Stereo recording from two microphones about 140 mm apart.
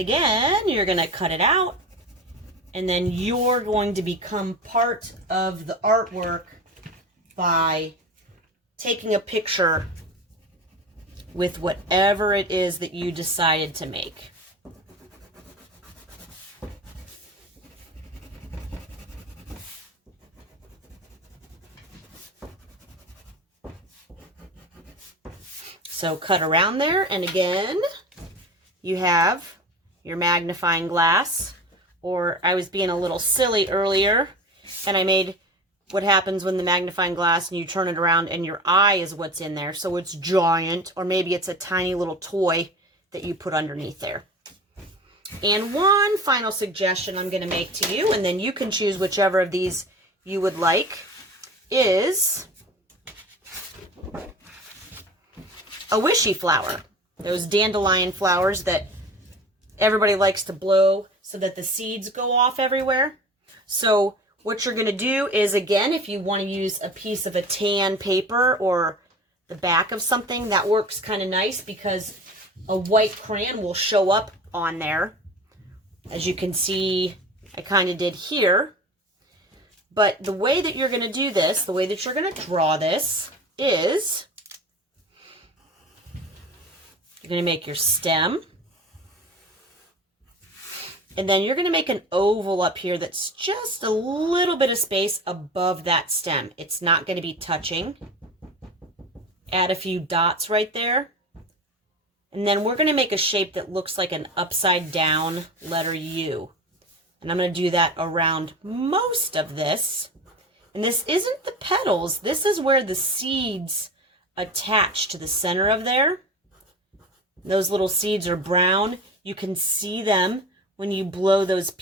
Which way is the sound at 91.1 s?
35° right (ahead or behind).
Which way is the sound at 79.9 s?
35° right (ahead or behind).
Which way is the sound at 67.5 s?
40° right (ahead or behind).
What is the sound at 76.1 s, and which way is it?
Speech, 45° right (ahead or behind).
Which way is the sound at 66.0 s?
55° right (ahead or behind).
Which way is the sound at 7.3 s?
75° right (ahead or behind).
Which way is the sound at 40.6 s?
25° right (ahead or behind).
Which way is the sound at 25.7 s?
40° right (ahead or behind).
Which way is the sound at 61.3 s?
65° right (ahead or behind).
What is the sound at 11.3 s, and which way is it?
Speech, 30° right (ahead or behind).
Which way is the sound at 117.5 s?
45° right (ahead or behind).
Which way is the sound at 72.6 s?
70° right (ahead or behind).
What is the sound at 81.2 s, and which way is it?
Speech, 30° right (ahead or behind).